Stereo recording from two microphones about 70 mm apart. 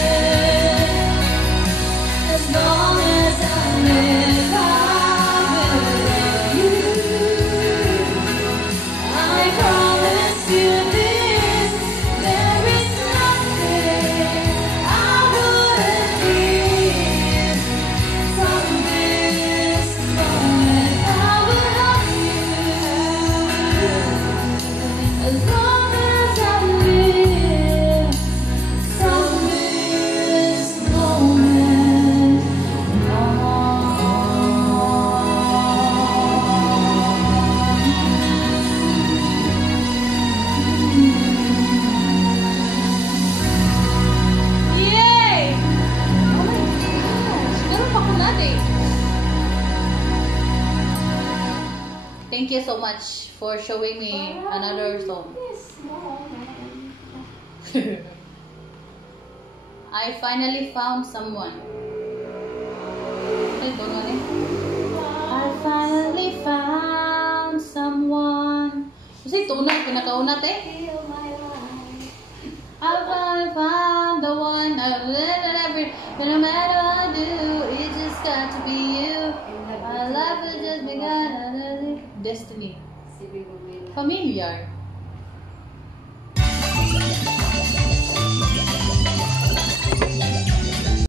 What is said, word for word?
As long as I live, I will love you. I promise you this, there is nothing I wouldn't give. From this moment I will love you. As long as I live, from this moment on. Yay! Oh my gosh, meron pa ko natin. Thank you so much for showing me another song. I finally found someone. I finally found someone. Kasi tunay, pinakaunat eh. I finally found the one. No matter what I do, it just got to be you. My life has just begun. Destiny. Familiar.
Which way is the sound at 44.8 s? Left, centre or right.
Right.